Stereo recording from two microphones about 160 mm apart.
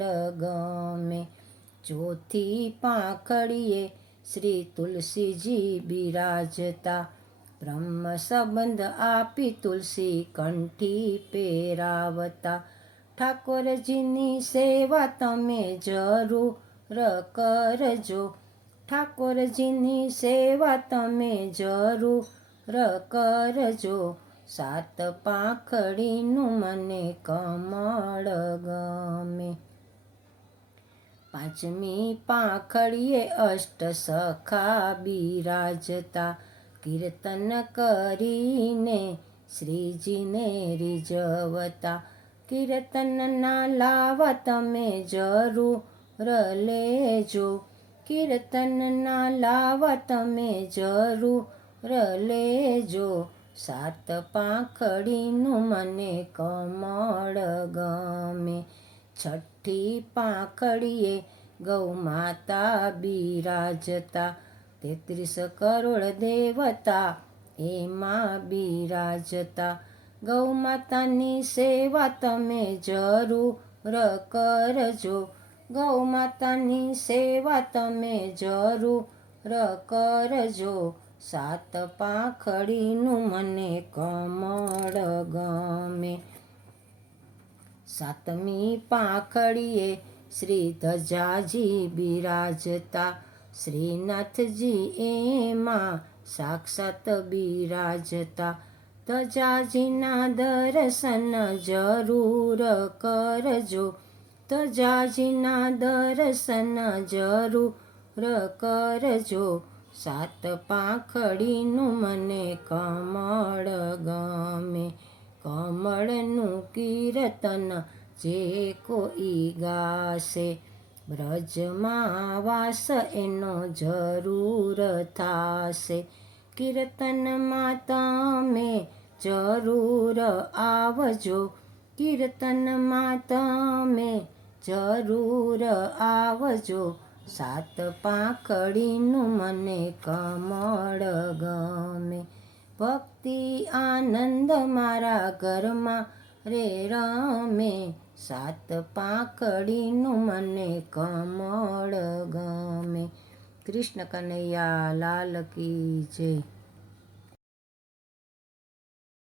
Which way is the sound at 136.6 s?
20° right (ahead or behind).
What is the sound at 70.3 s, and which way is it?
Female singing, 25° right (ahead or behind).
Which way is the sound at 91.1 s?
25° right (ahead or behind).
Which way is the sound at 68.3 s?
25° right (ahead or behind).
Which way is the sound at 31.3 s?
25° right (ahead or behind).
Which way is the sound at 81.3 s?
25° right (ahead or behind).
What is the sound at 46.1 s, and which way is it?
Speech, 25° right (ahead or behind).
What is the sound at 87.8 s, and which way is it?
Female singing, 25° right (ahead or behind).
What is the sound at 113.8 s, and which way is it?
Mantra, 30° right (ahead or behind).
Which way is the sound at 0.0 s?
25° right (ahead or behind).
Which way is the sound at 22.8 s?
25° right (ahead or behind).